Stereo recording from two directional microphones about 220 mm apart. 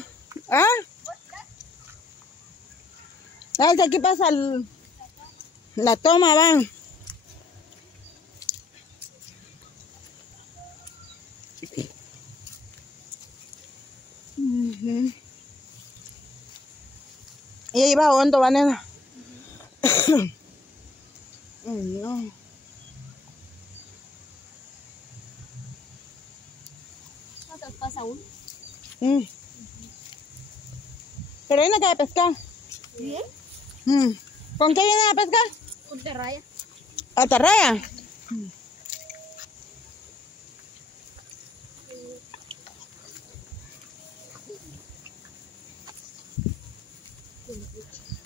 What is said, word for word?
¿Ah? Ah, aquí pasa el, la toma, van. Uh-huh. Y ahí va hondo, Vanessa. No. ¿Cuántos pasa uno? Mm. Uh-huh. Pero viene acá de pescar. ¿Sí? Mm. ¿Con qué vienen a pescar? Con atarraya. ¿Atarraya? Mm.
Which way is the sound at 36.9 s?
15° left (ahead or behind).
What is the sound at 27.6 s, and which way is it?
Speech, 25° left (ahead or behind).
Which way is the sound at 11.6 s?
20° left (ahead or behind).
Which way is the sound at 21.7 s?
10° left (ahead or behind).